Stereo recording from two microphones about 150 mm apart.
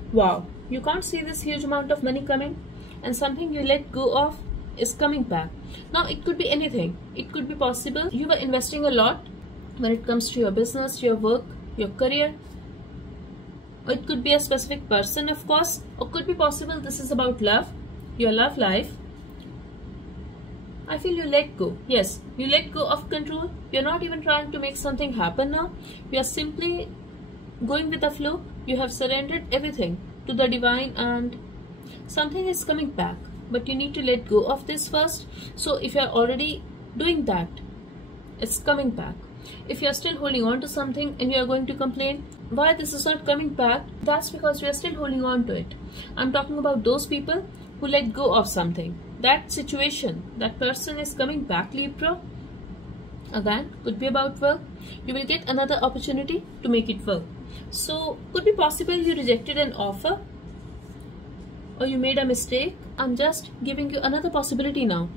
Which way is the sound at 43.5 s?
40° left (ahead or behind).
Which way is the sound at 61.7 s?
40° left (ahead or behind).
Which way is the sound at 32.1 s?
40° left (ahead or behind).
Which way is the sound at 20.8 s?
40° left (ahead or behind).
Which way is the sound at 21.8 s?
40° left (ahead or behind).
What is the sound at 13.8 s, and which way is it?
A woman's voice, 35° left (ahead or behind).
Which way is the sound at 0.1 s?
45° left (ahead or behind).